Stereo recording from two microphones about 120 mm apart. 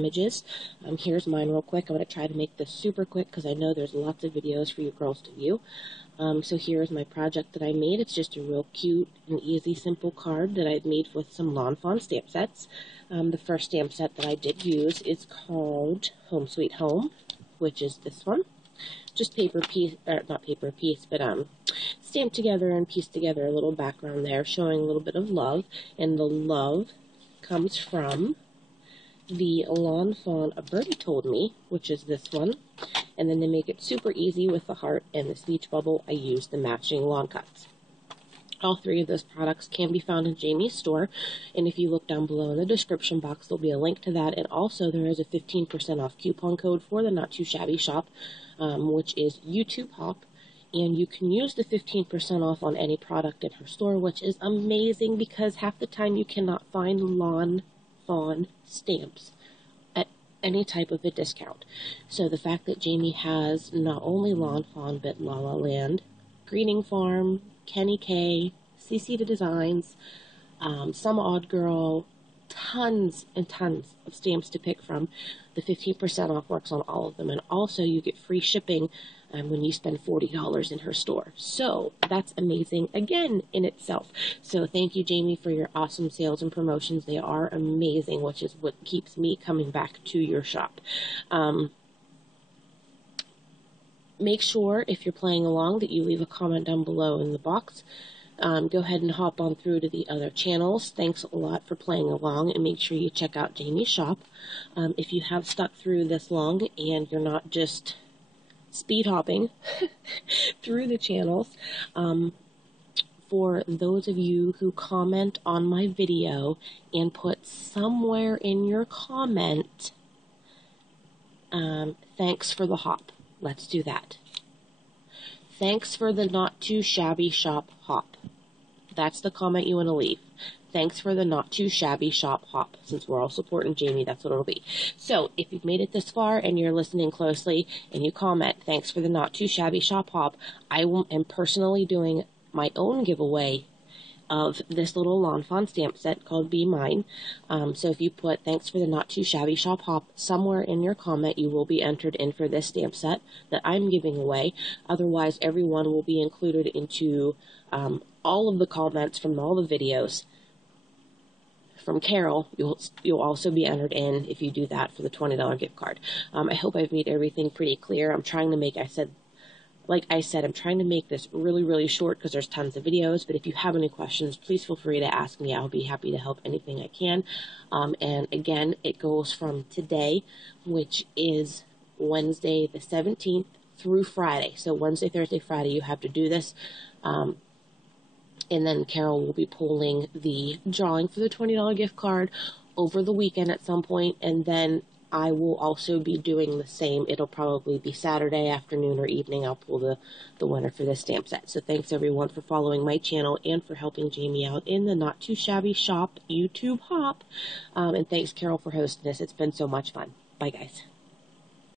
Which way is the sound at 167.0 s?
45° right (ahead or behind).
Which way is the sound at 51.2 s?
45° right (ahead or behind).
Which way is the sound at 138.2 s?
10° right (ahead or behind).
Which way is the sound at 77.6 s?
45° right (ahead or behind).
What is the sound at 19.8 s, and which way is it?
A woman's voice, 45° right (ahead or behind).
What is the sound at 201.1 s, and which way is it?
Speech, 40° right (ahead or behind).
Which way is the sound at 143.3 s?
45° right (ahead or behind).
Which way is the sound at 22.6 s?
35° right (ahead or behind).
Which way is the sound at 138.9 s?
50° right (ahead or behind).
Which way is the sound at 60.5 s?
40° right (ahead or behind).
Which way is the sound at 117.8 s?
40° right (ahead or behind).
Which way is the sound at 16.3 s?
45° right (ahead or behind).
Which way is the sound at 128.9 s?
40° right (ahead or behind).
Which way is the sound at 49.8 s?
25° right (ahead or behind).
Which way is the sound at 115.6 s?
40° right (ahead or behind).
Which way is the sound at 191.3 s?
10° right (ahead or behind).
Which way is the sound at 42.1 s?
Centre (ahead or behind).